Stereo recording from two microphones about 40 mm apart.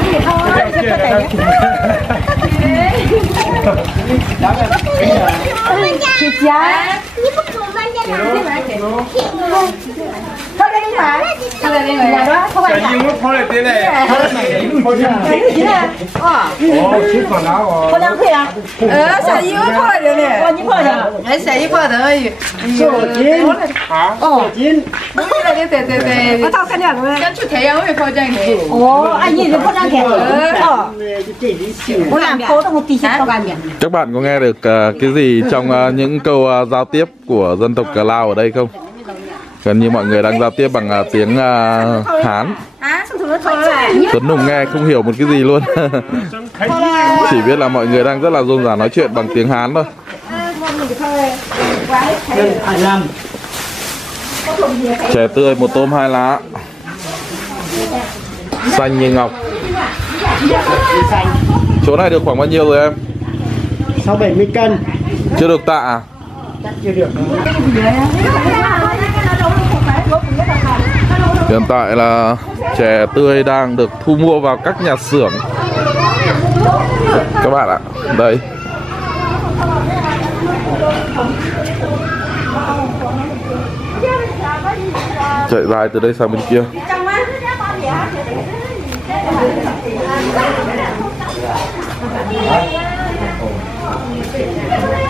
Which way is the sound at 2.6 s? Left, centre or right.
Centre.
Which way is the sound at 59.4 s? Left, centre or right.
Centre.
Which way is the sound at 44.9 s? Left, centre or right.
Centre.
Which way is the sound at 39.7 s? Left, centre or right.
Centre.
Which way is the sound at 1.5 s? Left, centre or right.
Centre.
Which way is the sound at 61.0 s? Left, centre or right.
Centre.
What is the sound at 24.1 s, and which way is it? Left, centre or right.
A woman's voice, centre.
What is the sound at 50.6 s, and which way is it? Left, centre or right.
Speech, centre.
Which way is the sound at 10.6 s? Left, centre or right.
Centre.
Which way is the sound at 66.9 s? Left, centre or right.
Centre.